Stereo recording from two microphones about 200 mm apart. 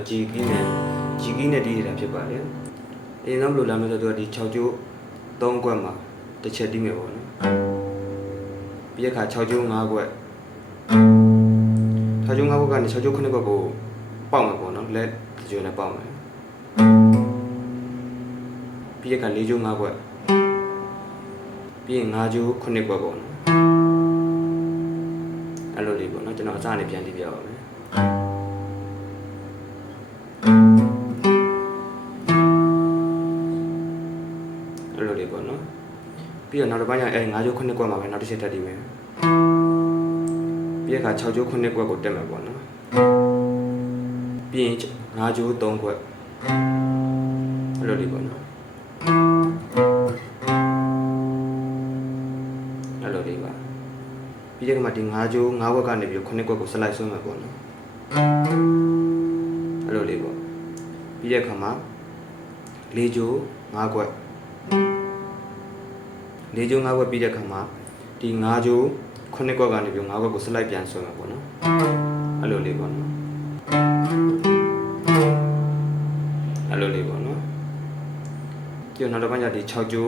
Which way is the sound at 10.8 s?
20° left (ahead or behind).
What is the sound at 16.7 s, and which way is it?
Music, 25° left (ahead or behind).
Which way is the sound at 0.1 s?
Centre (ahead or behind).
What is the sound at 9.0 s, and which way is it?
Speech, centre (ahead or behind).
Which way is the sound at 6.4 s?
Centre (ahead or behind).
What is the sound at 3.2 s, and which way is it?
Speech, centre (ahead or behind).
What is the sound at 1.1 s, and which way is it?
Speech, centre (ahead or behind).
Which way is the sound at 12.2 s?
Centre (ahead or behind).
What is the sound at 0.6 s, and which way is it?
Music, 20° left (ahead or behind).